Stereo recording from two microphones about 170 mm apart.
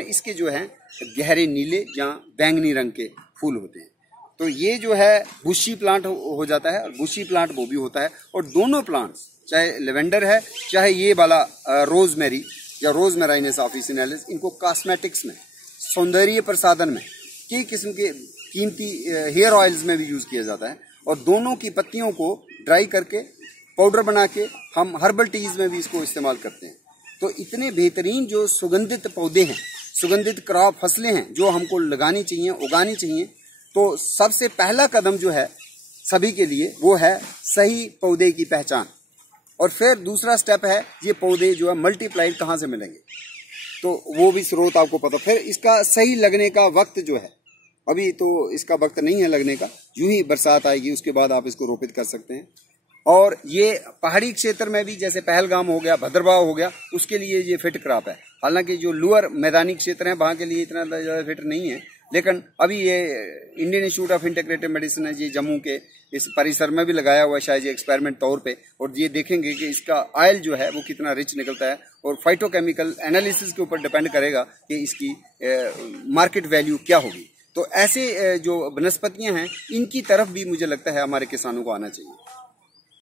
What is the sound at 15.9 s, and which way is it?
Speech, 30° left (ahead or behind).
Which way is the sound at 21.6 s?
25° left (ahead or behind).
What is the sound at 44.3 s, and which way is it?
Speech, 40° left (ahead or behind).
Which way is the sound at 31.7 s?
20° left (ahead or behind).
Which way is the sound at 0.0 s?
Centre (ahead or behind).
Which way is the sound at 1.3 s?
5° left (ahead or behind).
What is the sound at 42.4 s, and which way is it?
Speech, 25° left (ahead or behind).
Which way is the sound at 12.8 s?
25° left (ahead or behind).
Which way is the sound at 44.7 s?
55° left (ahead or behind).